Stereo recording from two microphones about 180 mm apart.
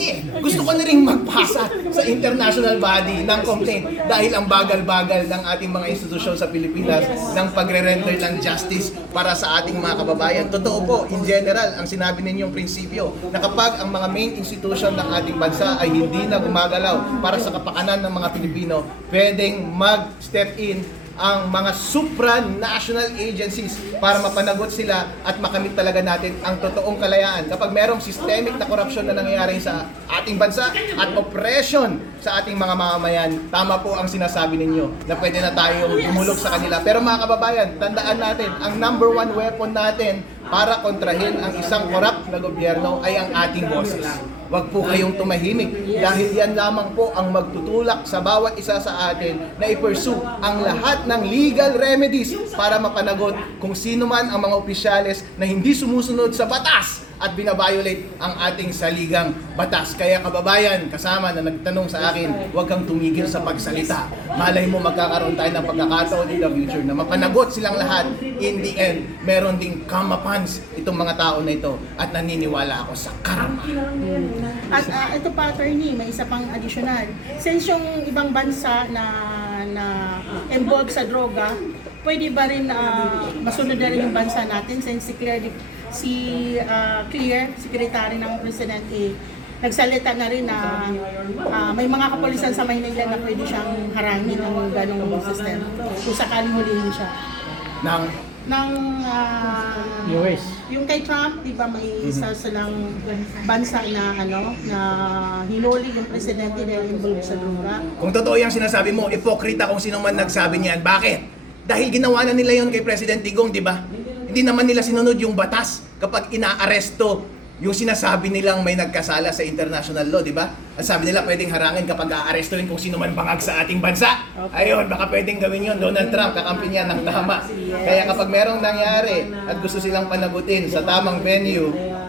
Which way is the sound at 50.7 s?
5° right (ahead or behind).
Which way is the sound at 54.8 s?
Centre (ahead or behind).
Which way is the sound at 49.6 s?
30° right (ahead or behind).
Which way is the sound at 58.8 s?
5° right (ahead or behind).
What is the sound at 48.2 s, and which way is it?
A man's voice, 30° right (ahead or behind).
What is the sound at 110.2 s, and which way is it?
A man's voice, 5° right (ahead or behind).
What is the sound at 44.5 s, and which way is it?
A man's voice, 10° right (ahead or behind).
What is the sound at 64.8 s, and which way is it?
A man's voice, 30° right (ahead or behind).